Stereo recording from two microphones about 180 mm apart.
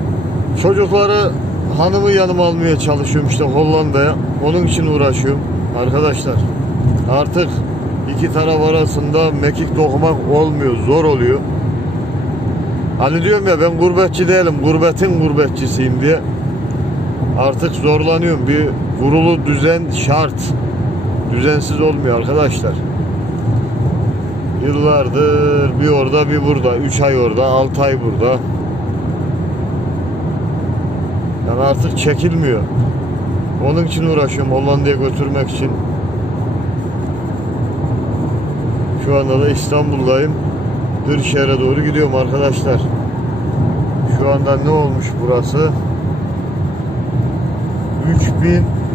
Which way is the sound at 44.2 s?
25° right (ahead or behind).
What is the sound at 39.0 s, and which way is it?
Speech, 35° right (ahead or behind).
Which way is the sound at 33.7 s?
40° right (ahead or behind).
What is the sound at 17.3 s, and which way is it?
Speech, 35° right (ahead or behind).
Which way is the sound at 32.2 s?
40° right (ahead or behind).